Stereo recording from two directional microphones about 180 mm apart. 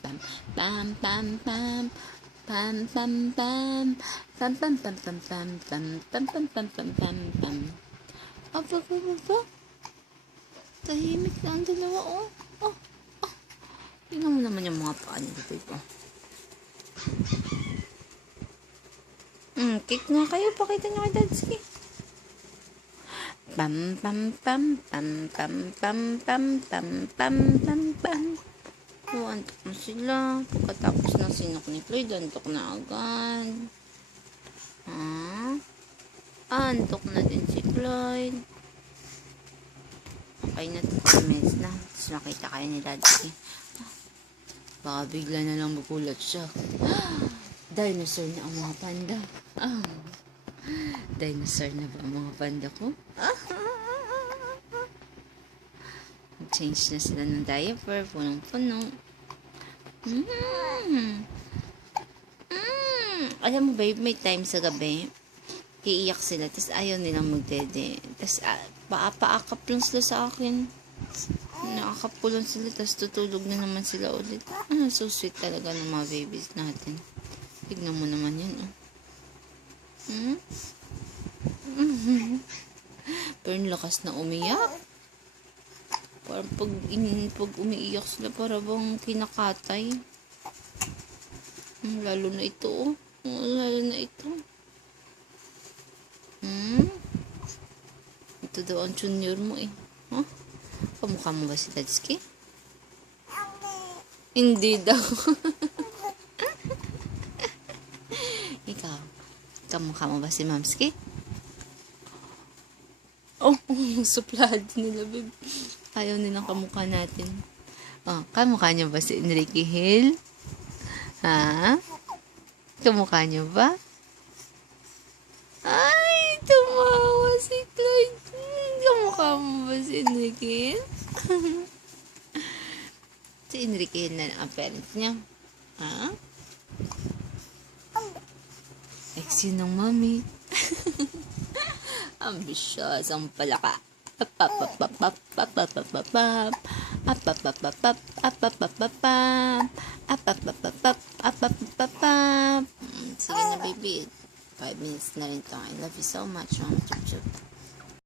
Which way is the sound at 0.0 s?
30° right (ahead or behind).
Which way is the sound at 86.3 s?
35° right (ahead or behind).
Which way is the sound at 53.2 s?
70° right (ahead or behind).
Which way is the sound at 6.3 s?
30° right (ahead or behind).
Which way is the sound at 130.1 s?
35° right (ahead or behind).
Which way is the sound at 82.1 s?
45° right (ahead or behind).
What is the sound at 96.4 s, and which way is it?
Speech, 40° right (ahead or behind).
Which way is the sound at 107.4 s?
35° right (ahead or behind).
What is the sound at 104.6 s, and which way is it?
Speech, 30° right (ahead or behind).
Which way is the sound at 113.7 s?
35° right (ahead or behind).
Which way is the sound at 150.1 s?
35° right (ahead or behind).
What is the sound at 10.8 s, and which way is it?
Speech, 40° right (ahead or behind).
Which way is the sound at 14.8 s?
15° left (ahead or behind).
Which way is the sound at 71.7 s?
45° right (ahead or behind).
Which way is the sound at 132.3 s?
40° right (ahead or behind).